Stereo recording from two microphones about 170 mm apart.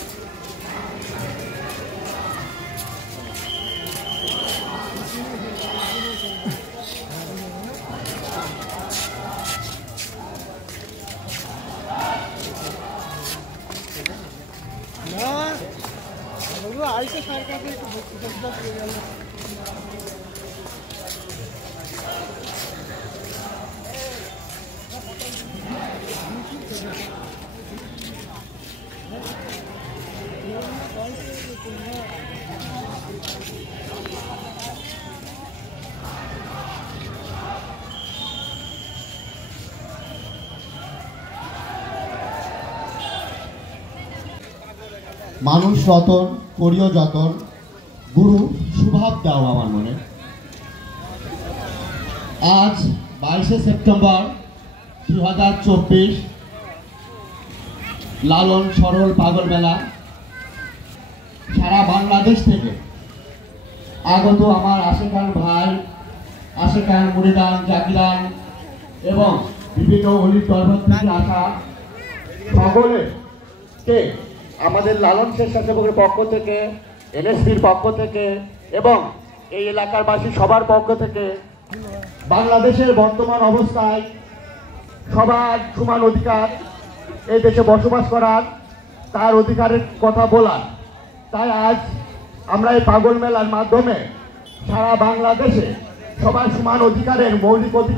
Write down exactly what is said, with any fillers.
आइसे सार का भी दस दस ले जाना মানুষ রতন করিও যতন গুরু সুভাব দাও আমার মনে। আজ বাইশে সেপ্টেম্বর দু হাজার চব্বিশ লালন সরল পাগল মেলা সারা বাংলাদেশ থেকে আগত আমার আশেকান ভাই আশেকান মুরিদান জাকিরান এবং বিভিন্ন অলির দরবার থেকে আসা সকলকে আমাদের লালন স্বেচ্ছাসেবকের পক্ষ থেকে এনএসপির পক্ষ থেকে এবং এই এলাকার বাসী সবার পক্ষ থেকে বাংলাদেশের বর্তমান অবস্থায় সবার সমান অধিকার এই দেশে বসবাস করার তার অধিকারের কথা বলার, তাই আজ আমরা এই পাগল মেলার মাধ্যমে সারা বাংলাদেশে সবার সমান অধিকারের মৌলিক অধিকার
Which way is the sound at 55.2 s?
50° right (ahead or behind).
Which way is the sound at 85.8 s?
5° right (ahead or behind).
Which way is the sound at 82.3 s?
45° right (ahead or behind).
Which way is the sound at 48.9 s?
50° right (ahead or behind).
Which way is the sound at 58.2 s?
30° right (ahead or behind).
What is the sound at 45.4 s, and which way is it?
A man's voice, 30° right (ahead or behind).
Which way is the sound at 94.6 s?
20° right (ahead or behind).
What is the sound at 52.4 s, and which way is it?
A man's voice, 55° right (ahead or behind).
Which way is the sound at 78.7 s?
50° left (ahead or behind).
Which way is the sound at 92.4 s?
Centre (ahead or behind).